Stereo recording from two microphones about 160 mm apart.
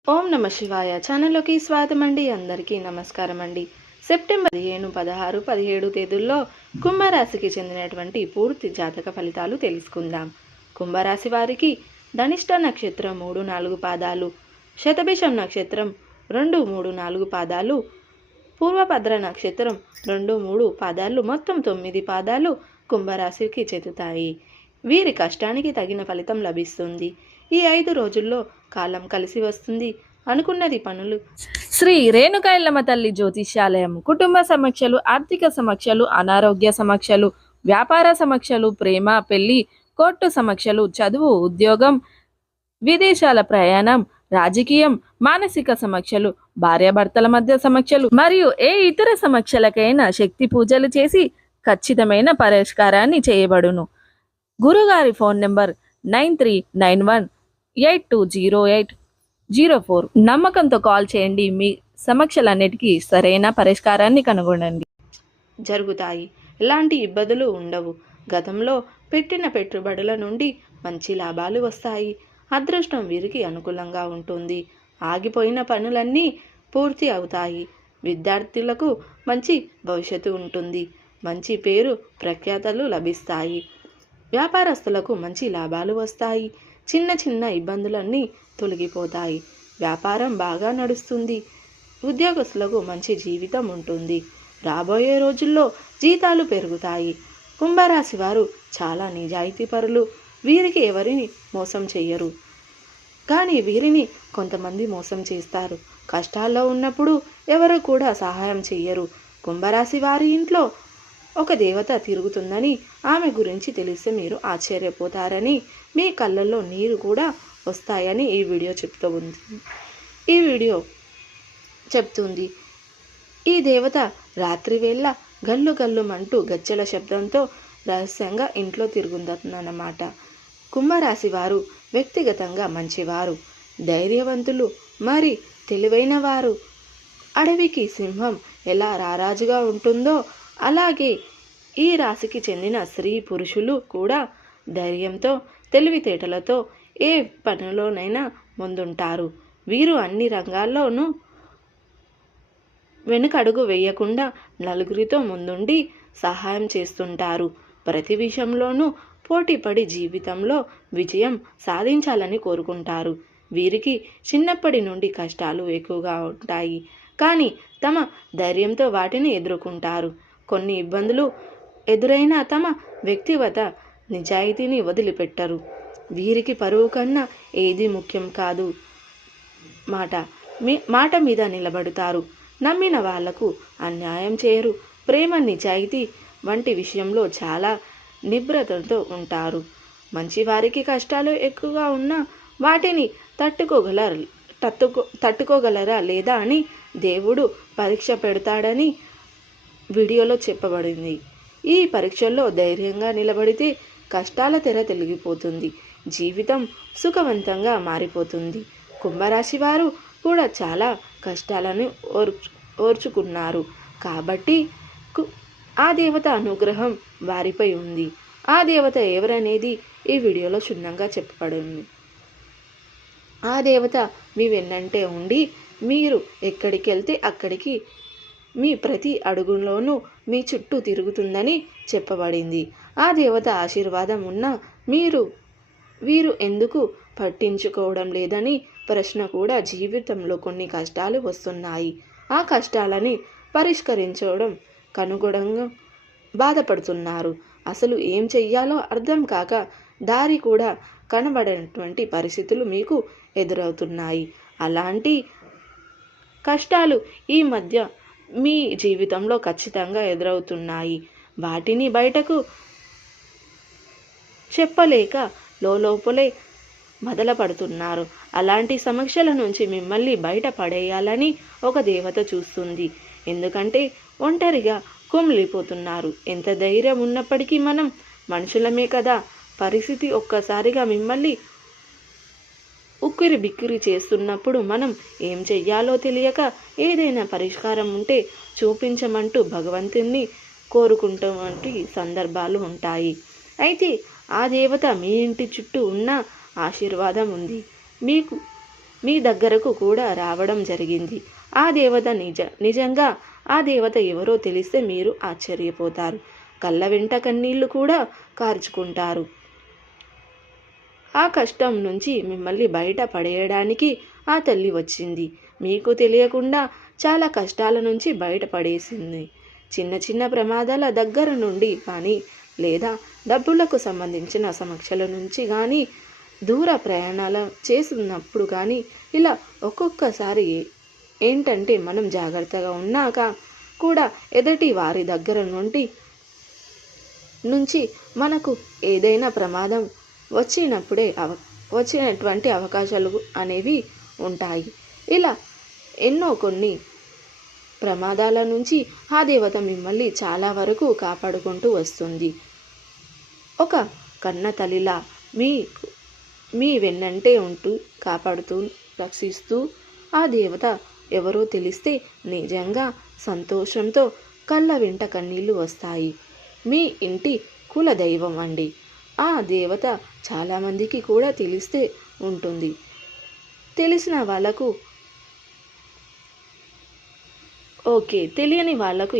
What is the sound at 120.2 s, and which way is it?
Speech, 15° right (ahead or behind).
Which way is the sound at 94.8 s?
15° right (ahead or behind).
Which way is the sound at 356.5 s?
15° right (ahead or behind).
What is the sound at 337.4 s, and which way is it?
A woman's voice, 20° right (ahead or behind).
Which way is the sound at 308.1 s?
15° right (ahead or behind).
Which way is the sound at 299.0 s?
15° right (ahead or behind).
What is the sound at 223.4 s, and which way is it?
Speech, 20° right (ahead or behind).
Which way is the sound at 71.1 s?
15° right (ahead or behind).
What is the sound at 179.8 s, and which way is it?
A woman's voice, 15° right (ahead or behind).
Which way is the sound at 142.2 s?
15° right (ahead or behind).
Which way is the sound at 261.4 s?
15° right (ahead or behind).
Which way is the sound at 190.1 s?
15° right (ahead or behind).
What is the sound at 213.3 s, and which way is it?
Speech, 20° right (ahead or behind).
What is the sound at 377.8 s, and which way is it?
Speech, 10° right (ahead or behind).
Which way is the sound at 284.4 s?
10° right (ahead or behind).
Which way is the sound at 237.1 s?
20° right (ahead or behind).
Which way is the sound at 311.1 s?
15° right (ahead or behind).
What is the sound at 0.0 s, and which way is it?
Speech, 15° right (ahead or behind).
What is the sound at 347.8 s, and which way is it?
A woman's voice, 20° right (ahead or behind).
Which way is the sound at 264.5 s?
15° right (ahead or behind).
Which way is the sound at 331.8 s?
20° right (ahead or behind).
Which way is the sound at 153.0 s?
10° right (ahead or behind).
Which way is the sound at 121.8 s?
20° right (ahead or behind).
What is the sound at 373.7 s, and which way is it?
A woman's voice, 20° right (ahead or behind).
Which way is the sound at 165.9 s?
15° right (ahead or behind).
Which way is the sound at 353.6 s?
20° right (ahead or behind).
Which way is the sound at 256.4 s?
10° right (ahead or behind).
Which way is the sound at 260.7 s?
15° right (ahead or behind).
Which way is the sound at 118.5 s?
15° right (ahead or behind).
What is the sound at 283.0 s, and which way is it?
A woman's voice, 10° right (ahead or behind).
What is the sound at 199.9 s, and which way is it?
A woman's voice, 15° right (ahead or behind).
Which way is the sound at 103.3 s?
15° right (ahead or behind).